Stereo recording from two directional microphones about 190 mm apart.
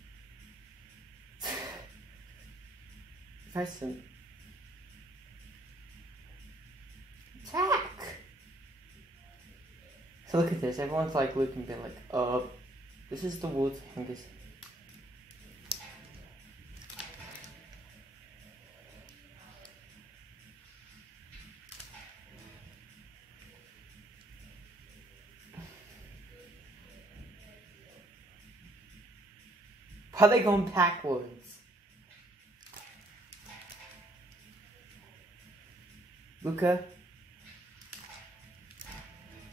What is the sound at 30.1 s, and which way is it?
Speech, 15° right (ahead or behind).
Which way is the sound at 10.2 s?
20° right (ahead or behind).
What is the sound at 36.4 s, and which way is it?
Speech, 10° right (ahead or behind).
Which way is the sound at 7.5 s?
20° right (ahead or behind).